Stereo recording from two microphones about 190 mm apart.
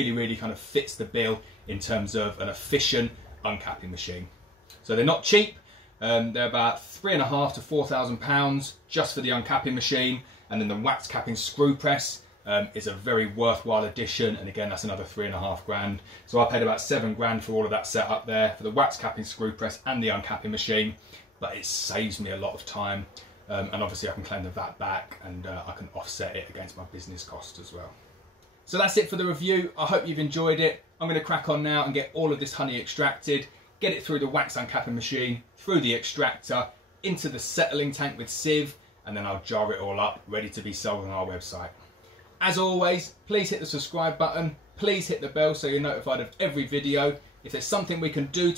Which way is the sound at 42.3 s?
30° right (ahead or behind).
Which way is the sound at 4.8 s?
30° right (ahead or behind).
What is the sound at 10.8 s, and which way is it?
Speech, 30° right (ahead or behind).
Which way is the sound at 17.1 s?
30° right (ahead or behind).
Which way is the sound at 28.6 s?
30° right (ahead or behind).